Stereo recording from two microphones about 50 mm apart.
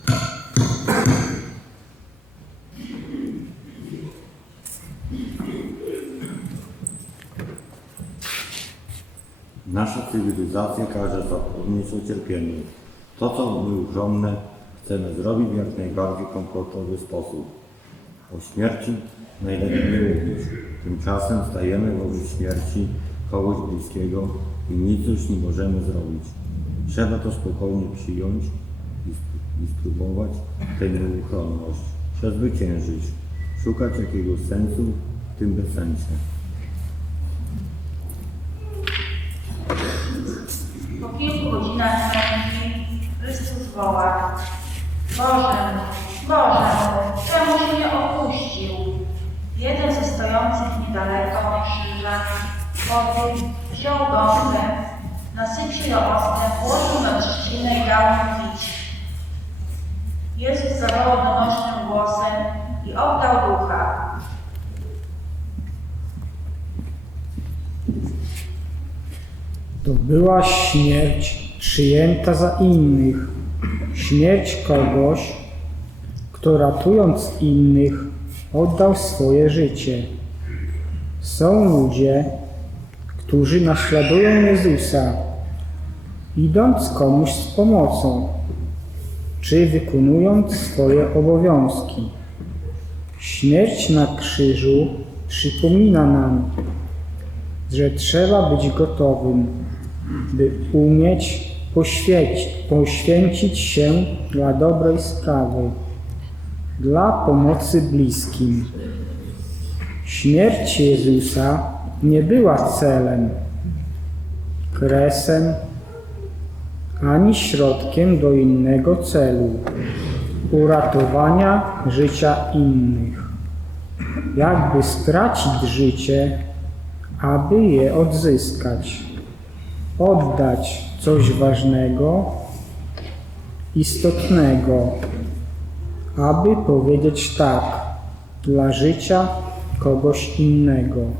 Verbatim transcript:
Nasza cywilizacja każe za trudniejsze cierpienie. To, co nieuchronne, chcemy zrobić w jak najbardziej komfortowy sposób. O śmierci najlepiej nie mówić. Tymczasem stajemy wobec śmierci kogoś bliskiego i nic już nie możemy zrobić. Trzeba to spokojnie przyjąć i spróbować tę nieuchronność przezwyciężyć, szukać jakiegoś sensu w tym bezsensie. Po kilku godzinach śmierci Chrystus woła: Boże, Boże, czemu się nie opuścił? Jeden ze stojących niedaleko krzyża podbiegł, wziął gąbkę, nasycił ją octem, włożył na trzcinę i dał mu pić. Jezus zawołał donośnym głosem i oddał ducha. To była śmierć przyjęta za innych, śmierć kogoś, kto ratując innych oddał swoje życie. Są ludzie, którzy naśladują Jezusa, idąc komuś z pomocą, czy wykonując swoje obowiązki. Śmierć na krzyżu przypomina nam, że trzeba być gotowym, by umieć poświęcić, poświęcić się dla dobrej sprawy, dla pomocy bliskim. Śmierć Jezusa nie była celem, kresem, ani środkiem do innego celu, uratowania życia innych. Jakby stracić życie, aby je odzyskać, oddać coś ważnego, istotnego, aby powiedzieć tak dla życia kogoś innego.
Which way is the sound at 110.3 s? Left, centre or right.
Centre.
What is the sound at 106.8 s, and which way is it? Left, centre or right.
Speech, centre.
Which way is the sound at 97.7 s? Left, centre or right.
Centre.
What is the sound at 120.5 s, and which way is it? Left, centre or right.
A man's voice, centre.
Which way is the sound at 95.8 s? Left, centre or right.
Centre.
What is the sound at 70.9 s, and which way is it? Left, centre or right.
A man's voice, centre.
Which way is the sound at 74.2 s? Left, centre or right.
Centre.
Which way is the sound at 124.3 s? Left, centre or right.
Centre.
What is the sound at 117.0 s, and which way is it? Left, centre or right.
Speech, centre.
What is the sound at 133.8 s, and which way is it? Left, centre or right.
A man's voice, centre.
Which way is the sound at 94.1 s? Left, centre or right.
Centre.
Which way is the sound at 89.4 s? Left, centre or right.
Centre.